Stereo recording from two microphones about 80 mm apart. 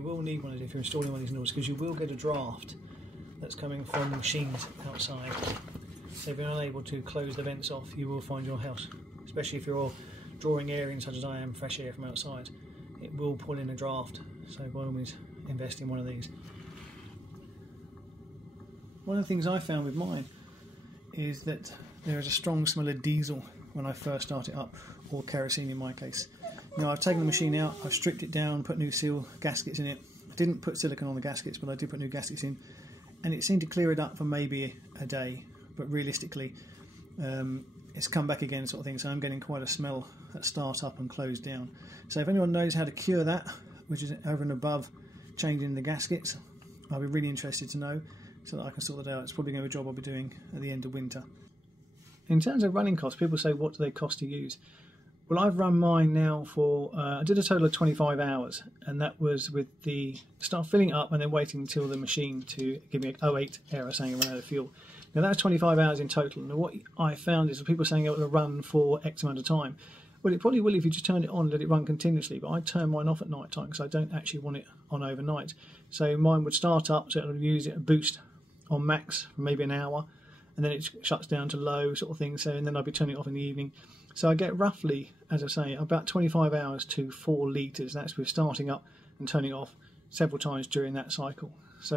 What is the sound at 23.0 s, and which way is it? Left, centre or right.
Speech, right.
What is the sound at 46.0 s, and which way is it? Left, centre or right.
Speech, right.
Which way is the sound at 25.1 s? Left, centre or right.
Right.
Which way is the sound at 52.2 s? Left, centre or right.
Centre.